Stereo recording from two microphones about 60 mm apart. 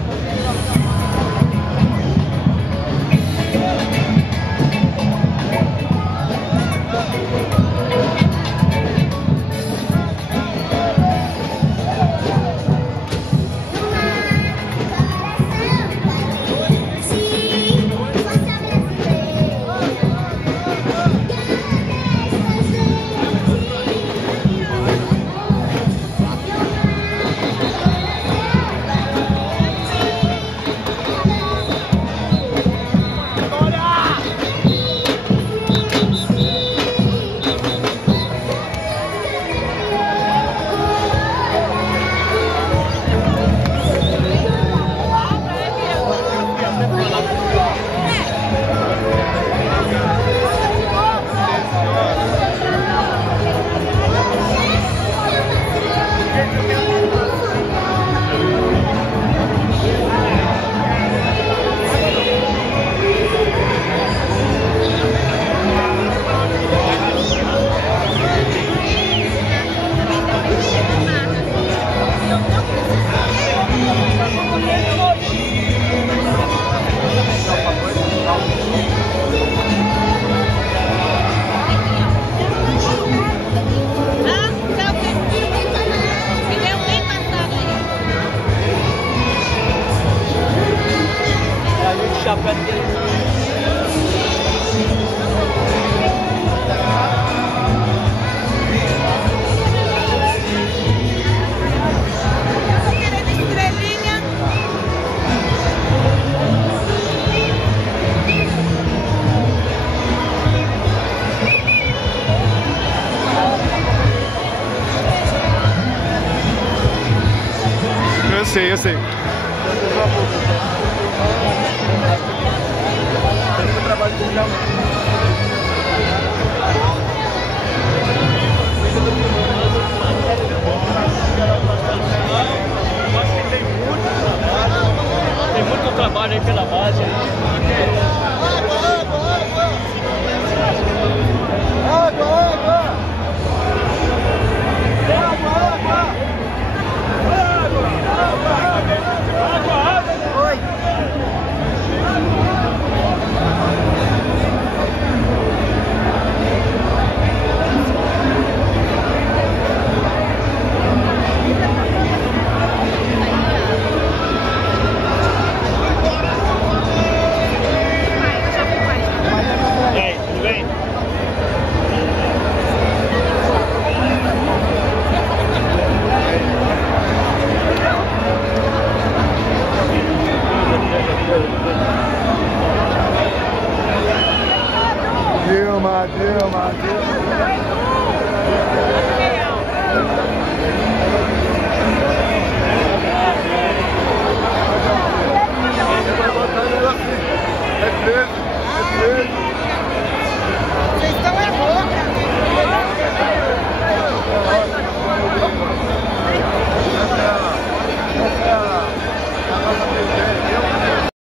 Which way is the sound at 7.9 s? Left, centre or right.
Centre.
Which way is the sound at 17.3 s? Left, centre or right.
Right.